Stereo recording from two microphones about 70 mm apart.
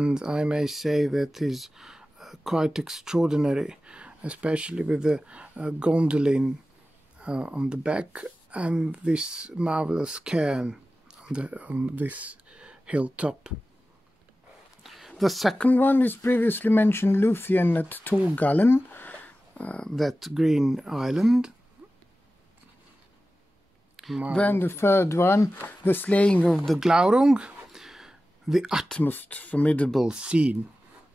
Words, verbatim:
And I may say that is uh, quite extraordinary, especially with the uh, gondolin uh, on the back and this marvelous cairn on, the, on this hilltop. The second one is previously mentioned Luthien at Tolgallen, uh, that green island. Marvelous. Then the third one, the slaying of the Glaurung, the utmost formidable scene.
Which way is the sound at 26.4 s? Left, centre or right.
Centre.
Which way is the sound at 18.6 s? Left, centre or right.
Left.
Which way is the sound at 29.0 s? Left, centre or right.
Left.